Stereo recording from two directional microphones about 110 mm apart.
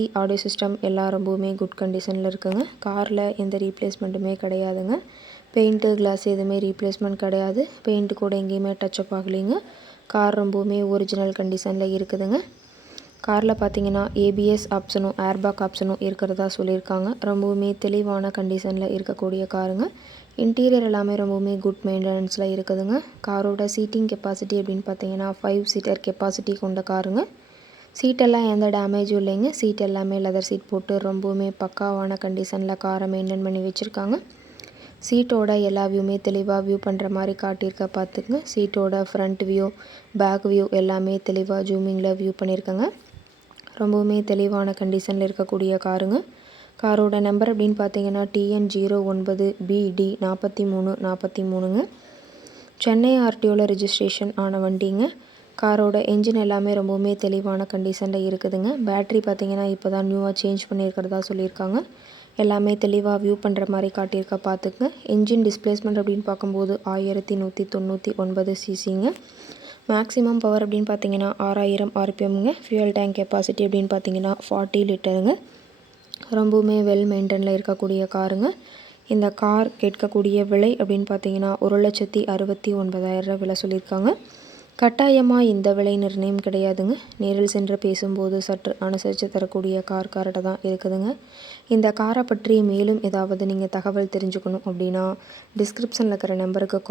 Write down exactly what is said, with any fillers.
Audio system எல்லாம் ரொம்பவுமே good கண்டிஷனில் இருக்குங்க. காரில் எந்த ரீப்ளேஸ்மெண்ட்டுமே கிடையாதுங்க. பெயிண்ட்டு கிளாஸ் எதுவுமே ரீப்ளேஸ்மெண்ட் கிடையாது. பெயிண்ட்டு கூட எங்கேயுமே டச்சப் ஆகலைங்க. கார் ரொம்பவுமே ஒரிஜினல் கண்டிஷனில் இருக்குதுங்க. காரில் பார்த்தீங்கன்னா ஏபிஎஸ் ஆப்ஷனும் ஏர்பேக் ஆப்ஷனும் இருக்கிறதா சொல்லியிருக்காங்க. ரொம்பவுமே தெளிவான கண்டிஷனில் இருக்கக்கூடிய காருங்க. இன்டீரியர் எல்லாமே ரொம்பவுமே குட் மெயின்டெனன்ஸில் இருக்குதுங்க. காரோட சீட்டிங் கெப்பாசிட்டி அப்படின்னு பார்த்தீங்கன்னா ஃபைவ் சீட்டர் கெப்பாசிட்டி கொண்ட காருங்க. சீட்டெல்லாம் எந்த டேமேஜும் இல்லைங்க. சீட் எல்லாமே லெதர் சீட் போட்டு ரொம்பவுமே பக்காவான கண்டிஷனில் காரை மெயின்டைன் பண்ணி வச்சுருக்காங்க. சீட்டோட எல்லா வியூமே தெளிவாக வியூ பண்ணுற மாதிரி காட்டியிருக்க பார்த்துக்குங்க. சீட்டோட ஃப்ரண்ட் வியூ பேக் வியூ எல்லாமே தெளிவாக ஜூமிங்கில் வியூ பண்ணியிருக்காங்க. ரொம்பவுமே தெளிவான கண்டிஷனில் இருக்கக்கூடிய காருங்க. காரோட நம்பர் அப்படின்னு பார்த்தீங்கன்னா டிஎன் ஜீரோ ஒன்பது பிடி நாற்பத்தி மூணு நாற்பத்தி மூணுங்க. சென்னை ஆர்டிஓவில் ரெஜிஸ்ட்ரேஷன் ஆன வண்டிங்க. காரோட என்ஜின் எல்லாமே ரொம்பவுமே தெளிவான கண்டிஷனில் இருக்குதுங்க. பேட்ரி பார்த்திங்கன்னா இப்போ தான் நியூவாக சேஞ்ச் பண்ணியிருக்கிறதா சொல்லியிருக்காங்க. எல்லாமே தெளிவாக வியூ பண்ணுற மாதிரி காட்டியிருக்க பார்த்துக்குங்க. என்ஜின் டிஸ்பிளேஸ்மெண்ட் அப்படின்னு பார்க்கும்போது ஆயிரத்தி நூற்றி தொண்ணூற்றி ஒன்பது சிசிங்க. மேக்ஸிமம் பவர் அப்படின்னு பார்த்தீங்கன்னா ஆறாயிரம் ஆர்பிஎம்ங்க. ஃபியூயல் டேங்க் கெப்பாசிட்டி அப்படின்னு பார்த்தீங்கன்னா ஃபார்ட்டி லிட்டருங்க. ரொம்பவுமே வெல் மெயின்டெனில் இருக்கக்கூடிய காருங்க. இந்த கார் கேட்கக்கூடிய விலை அப்படின்னு பார்த்தீங்கன்னா ஒரு லட்சத்தி அறுபத்தி ஒன்பதாயிரம் விலை சொல்லியிருக்காங்க. கட்டாயமாக இந்த விலை நிர்ணயம் கிடையாதுங்க. நேரில் சென்று பேசும்போது சற்று அனுசரித்து தரக்கூடிய கார் கார்ட்டை தான் இருக்குதுங்க. இந்த காரை பற்றி மேலும் ஏதாவது நீங்கள் தகவல் தெரிஞ்சுக்கணும் அப்படின்னா டிஸ்கிரிப்ஷனில் இருக்கிற நம்பருக்கு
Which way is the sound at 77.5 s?
45° right (ahead or behind).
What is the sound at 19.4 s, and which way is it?
Speech, 40° right (ahead or behind).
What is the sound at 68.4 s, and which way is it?
A woman's voice, 40° right (ahead or behind).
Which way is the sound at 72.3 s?
55° right (ahead or behind).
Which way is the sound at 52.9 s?
40° right (ahead or behind).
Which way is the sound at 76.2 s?
40° right (ahead or behind).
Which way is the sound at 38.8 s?
40° right (ahead or behind).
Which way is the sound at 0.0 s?
40° right (ahead or behind).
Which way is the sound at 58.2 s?
40° right (ahead or behind).